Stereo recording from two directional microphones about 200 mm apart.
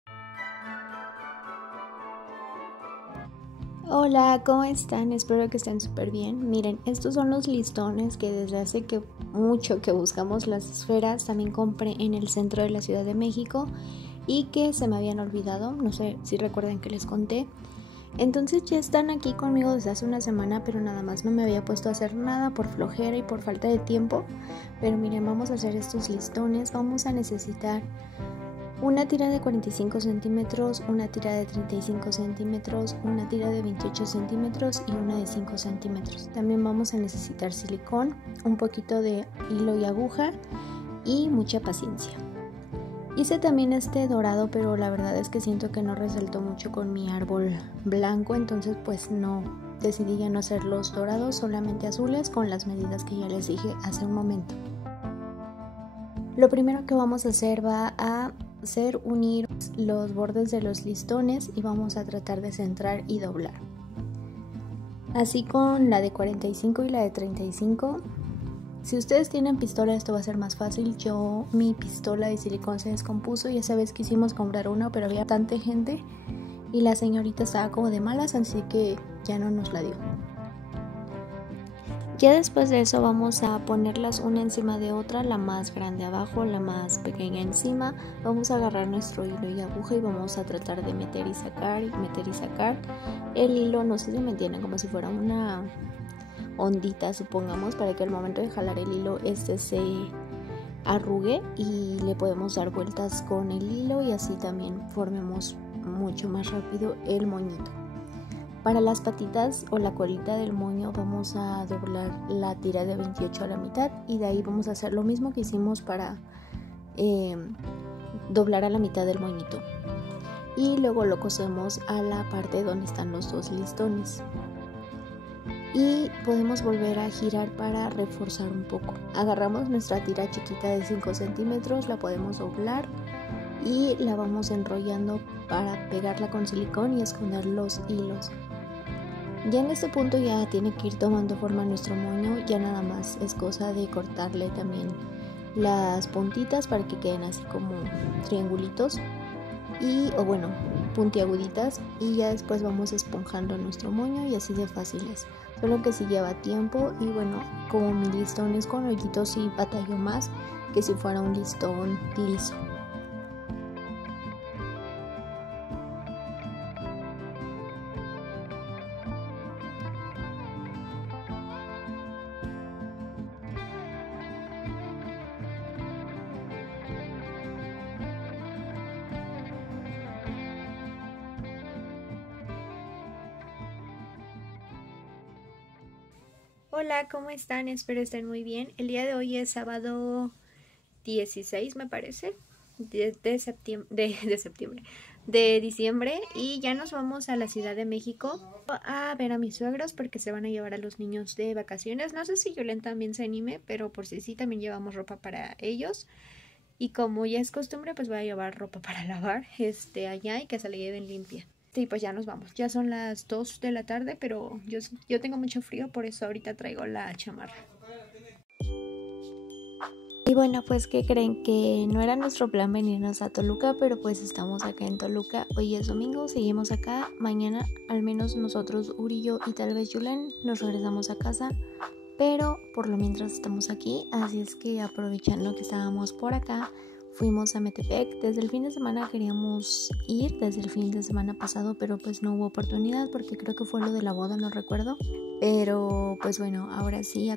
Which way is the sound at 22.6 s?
25° left (ahead or behind).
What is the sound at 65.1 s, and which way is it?
A woman's voice, 25° left (ahead or behind).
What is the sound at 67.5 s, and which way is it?
A woman's voice, 15° left (ahead or behind).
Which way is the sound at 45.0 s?
20° left (ahead or behind).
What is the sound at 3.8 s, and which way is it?
A woman's voice, 30° left (ahead or behind).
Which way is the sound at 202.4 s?
5° left (ahead or behind).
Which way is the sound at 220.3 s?
30° left (ahead or behind).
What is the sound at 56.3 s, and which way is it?
A woman's voice, 20° left (ahead or behind).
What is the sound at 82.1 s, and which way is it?
A woman's voice, 35° left (ahead or behind).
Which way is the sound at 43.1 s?
20° left (ahead or behind).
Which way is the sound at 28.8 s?
20° left (ahead or behind).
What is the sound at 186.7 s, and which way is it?
Speech, 5° left (ahead or behind).